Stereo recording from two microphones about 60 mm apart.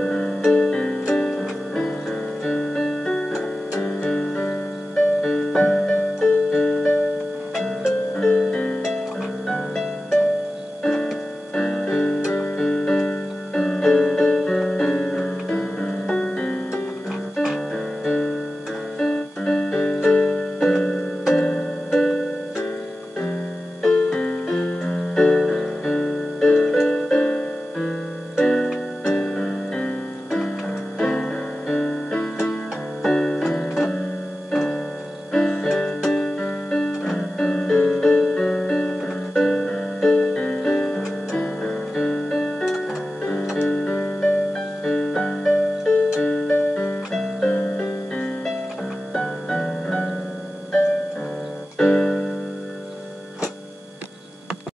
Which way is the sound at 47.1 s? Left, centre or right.
Centre.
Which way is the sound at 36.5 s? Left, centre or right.
Centre.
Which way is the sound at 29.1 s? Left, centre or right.
Centre.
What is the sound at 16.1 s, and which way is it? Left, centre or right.
Music, centre.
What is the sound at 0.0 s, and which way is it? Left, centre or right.
Music, centre.